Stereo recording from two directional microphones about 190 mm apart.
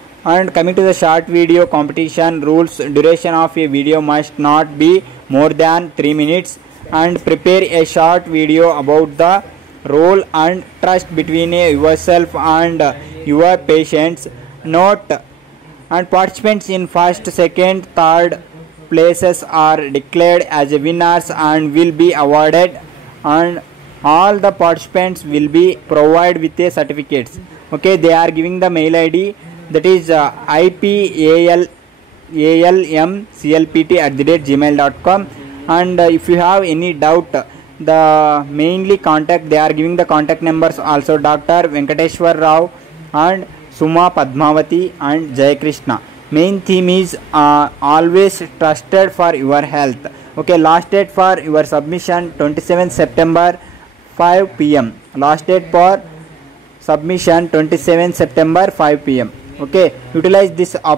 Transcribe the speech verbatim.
And coming to the short video competition rules, duration of a video must not be more than three minutes. And prepare a short video about the role and trust between yourself and your patients. Note, and participants in first, second, third places are declared as winners and will be awarded, and all the participants will be provided with a certificates. Okay, they are giving the mail I D, that is uh, I P A L M C L P T at the rate gmail dot com. And uh, if you have any doubt, the mainly contact, they are giving the contact numbers also, Doctor Venkateshwar Rao and Suma Padmavati and Jai Krishna. Main theme is uh, always trusted for your health. Okay, last date for your submission twenty-seventh September five P M Last date for submission twenty-seventh September five P M Okay, utilize this opportunity.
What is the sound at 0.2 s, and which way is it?
A man's voice, 30° right (ahead or behind).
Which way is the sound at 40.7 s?
25° right (ahead or behind).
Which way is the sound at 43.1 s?
25° right (ahead or behind).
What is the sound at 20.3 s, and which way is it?
A man's voice, 25° right (ahead or behind).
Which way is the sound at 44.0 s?
20° right (ahead or behind).